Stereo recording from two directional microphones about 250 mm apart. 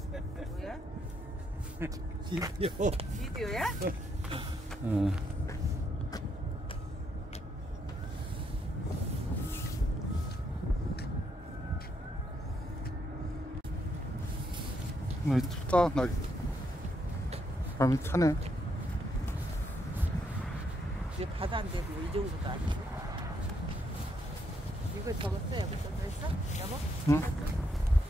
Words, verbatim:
뭐야? 비디오. 비디오야? 응. 날이 춥다. 날이 바람이 타네. 이게 바다인데도 이 정도도 아니고. 이거 적었어? 여기 써져 있어? 여보? 응?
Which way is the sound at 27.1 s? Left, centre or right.
Centre.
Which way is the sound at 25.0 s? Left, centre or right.
Centre.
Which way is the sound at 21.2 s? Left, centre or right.
Right.